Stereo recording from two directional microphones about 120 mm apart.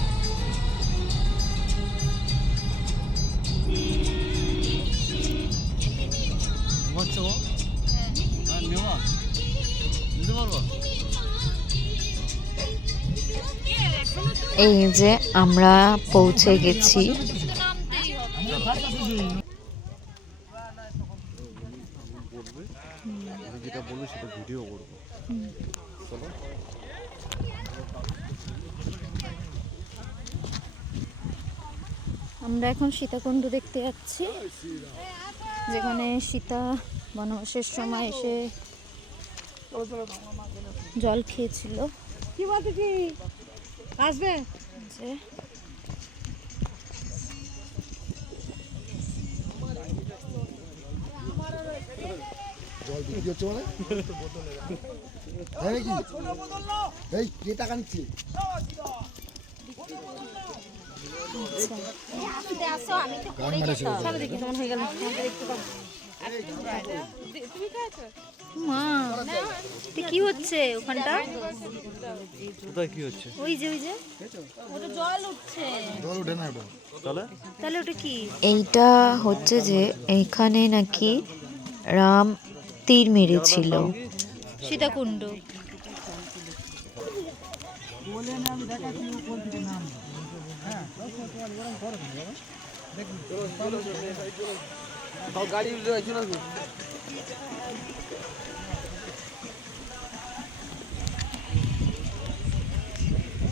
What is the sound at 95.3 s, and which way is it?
Speech, centre (ahead or behind).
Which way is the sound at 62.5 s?
30° right (ahead or behind).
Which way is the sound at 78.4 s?
30° left (ahead or behind).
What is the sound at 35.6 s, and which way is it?
Speech, 10° right (ahead or behind).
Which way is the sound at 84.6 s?
Centre (ahead or behind).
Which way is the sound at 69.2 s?
Centre (ahead or behind).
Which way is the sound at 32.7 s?
35° right (ahead or behind).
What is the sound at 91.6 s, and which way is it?
Speech, 20° left (ahead or behind).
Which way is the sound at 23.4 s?
10° right (ahead or behind).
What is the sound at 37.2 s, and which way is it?
Speech, 35° right (ahead or behind).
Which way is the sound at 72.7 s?
5° left (ahead or behind).